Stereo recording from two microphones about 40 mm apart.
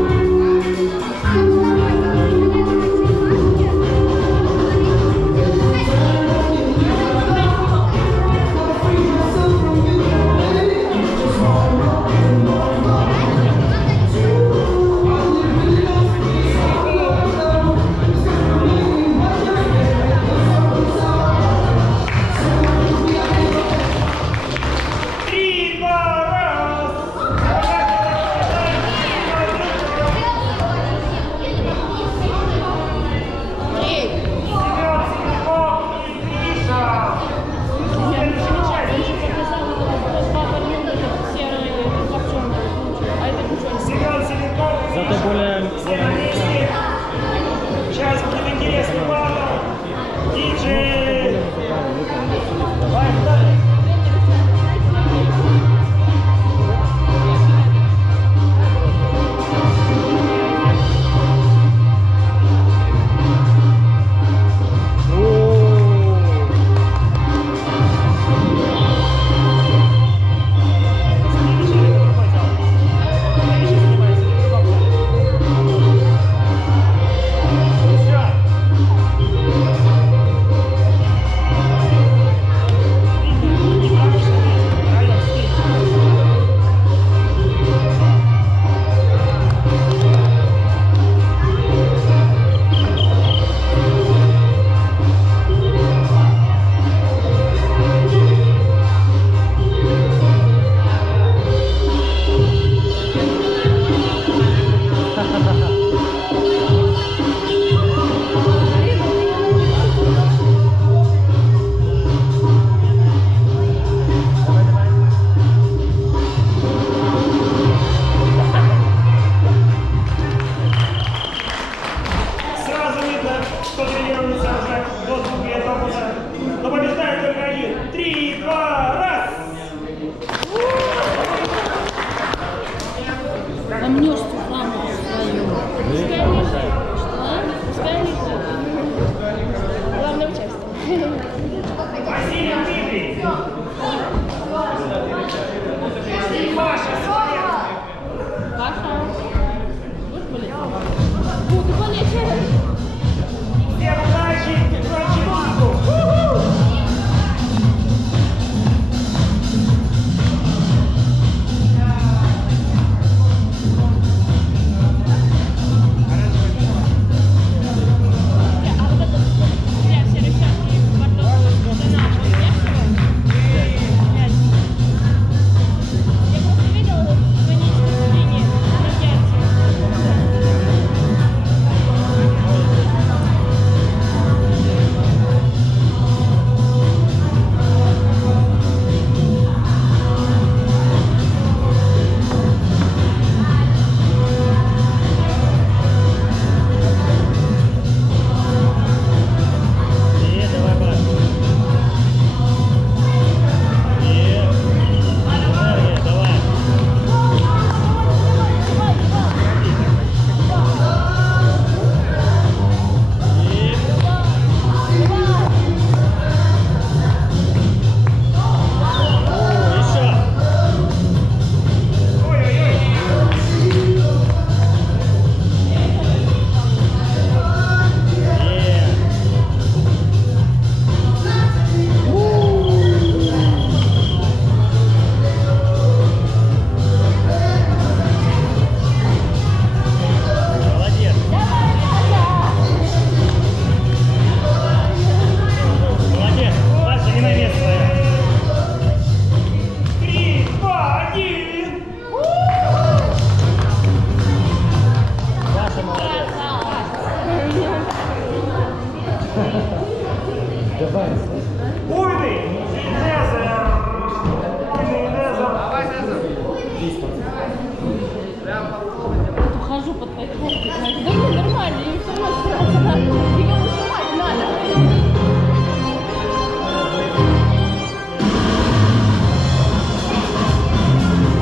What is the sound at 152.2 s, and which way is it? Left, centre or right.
Music, centre.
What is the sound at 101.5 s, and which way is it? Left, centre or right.
Music, centre.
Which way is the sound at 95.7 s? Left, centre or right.
Centre.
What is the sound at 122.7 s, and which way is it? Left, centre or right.
Music, centre.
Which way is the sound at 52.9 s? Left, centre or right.
Centre.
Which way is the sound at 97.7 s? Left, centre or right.
Centre.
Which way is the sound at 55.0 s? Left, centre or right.
Centre.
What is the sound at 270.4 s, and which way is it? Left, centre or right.
Music, centre.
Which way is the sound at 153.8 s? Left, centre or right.
Centre.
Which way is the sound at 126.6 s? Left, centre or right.
Centre.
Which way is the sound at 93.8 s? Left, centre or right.
Centre.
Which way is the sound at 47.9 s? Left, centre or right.
Centre.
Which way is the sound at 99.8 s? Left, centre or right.
Centre.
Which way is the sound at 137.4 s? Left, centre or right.
Centre.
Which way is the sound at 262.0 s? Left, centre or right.
Centre.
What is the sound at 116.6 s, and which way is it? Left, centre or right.
Music, centre.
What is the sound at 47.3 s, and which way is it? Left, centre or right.
Music, centre.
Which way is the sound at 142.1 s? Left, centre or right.
Centre.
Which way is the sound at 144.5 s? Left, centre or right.
Centre.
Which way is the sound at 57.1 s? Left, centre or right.
Centre.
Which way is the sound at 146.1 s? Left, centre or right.
Centre.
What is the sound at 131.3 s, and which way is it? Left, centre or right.
Run, centre.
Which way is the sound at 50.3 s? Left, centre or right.
Centre.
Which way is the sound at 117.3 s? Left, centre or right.
Centre.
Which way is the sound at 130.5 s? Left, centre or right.
Centre.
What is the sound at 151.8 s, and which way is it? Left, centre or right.
Music, centre.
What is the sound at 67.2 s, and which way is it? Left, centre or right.
Music, right.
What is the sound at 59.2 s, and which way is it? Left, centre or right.
Music, centre.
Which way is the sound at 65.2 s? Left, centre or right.
Centre.